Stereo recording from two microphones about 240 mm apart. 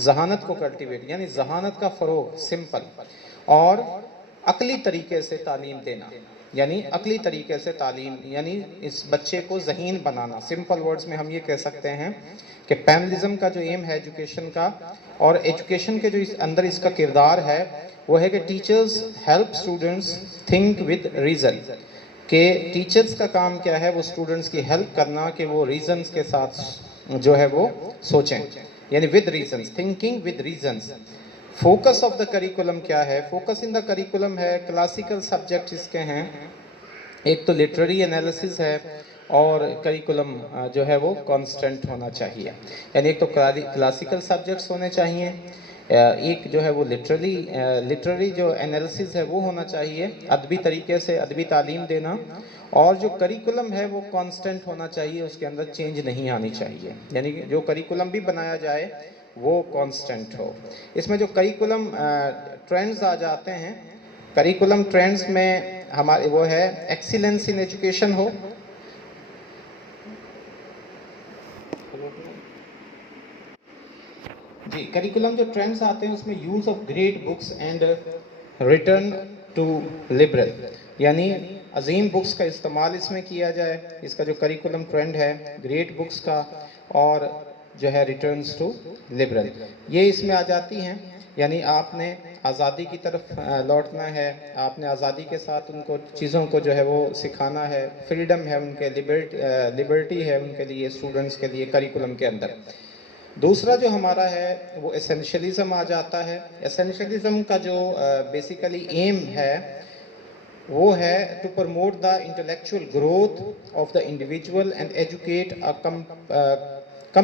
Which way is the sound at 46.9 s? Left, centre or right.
Left.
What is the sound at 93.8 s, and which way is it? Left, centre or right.
A man's voice, left.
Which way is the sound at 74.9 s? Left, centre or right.
Left.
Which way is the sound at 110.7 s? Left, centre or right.
Left.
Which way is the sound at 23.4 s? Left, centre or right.
Left.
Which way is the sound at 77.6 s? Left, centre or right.
Left.